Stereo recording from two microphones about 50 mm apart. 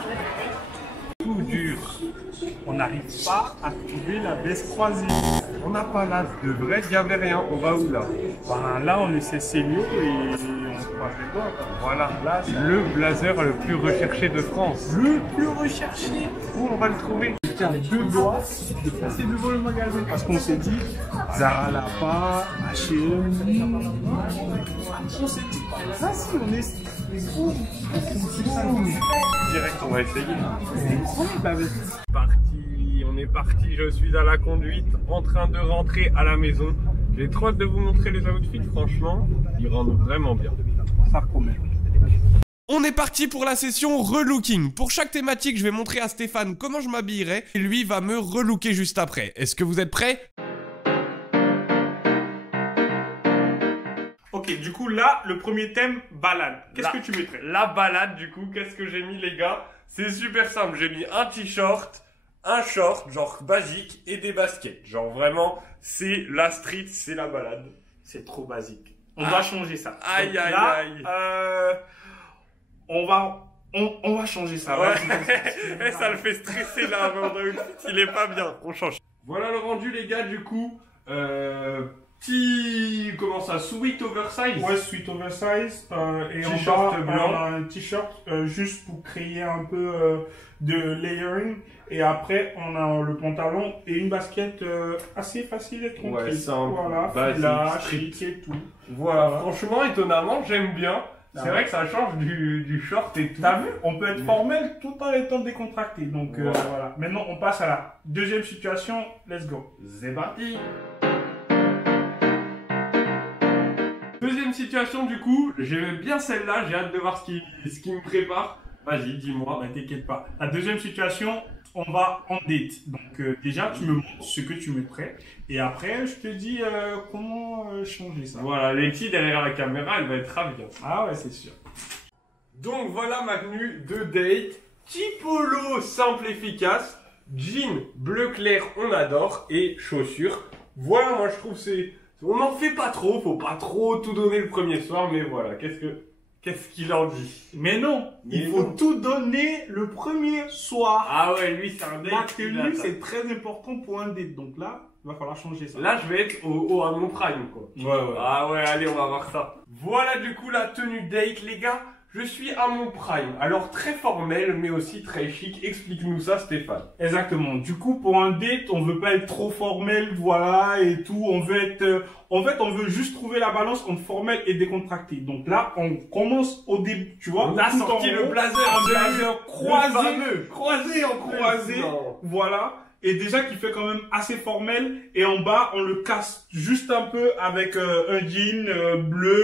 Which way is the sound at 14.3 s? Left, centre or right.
Left.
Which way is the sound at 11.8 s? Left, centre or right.
Centre.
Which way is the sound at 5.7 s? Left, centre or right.
Centre.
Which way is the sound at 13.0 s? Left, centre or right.
Centre.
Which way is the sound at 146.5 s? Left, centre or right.
Centre.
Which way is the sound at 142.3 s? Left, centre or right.
Centre.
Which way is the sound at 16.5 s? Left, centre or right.
Centre.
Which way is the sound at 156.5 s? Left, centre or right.
Centre.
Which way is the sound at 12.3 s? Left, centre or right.
Centre.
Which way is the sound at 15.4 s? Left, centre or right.
Centre.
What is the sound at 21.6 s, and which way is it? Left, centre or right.
Music, centre.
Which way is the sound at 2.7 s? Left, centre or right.
Centre.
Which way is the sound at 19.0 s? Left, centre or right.
Centre.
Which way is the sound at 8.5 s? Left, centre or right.
Centre.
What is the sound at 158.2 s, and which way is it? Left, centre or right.
A man's voice, centre.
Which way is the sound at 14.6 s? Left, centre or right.
Centre.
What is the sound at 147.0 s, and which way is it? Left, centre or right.
A man's voice, centre.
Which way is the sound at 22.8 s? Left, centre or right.
Centre.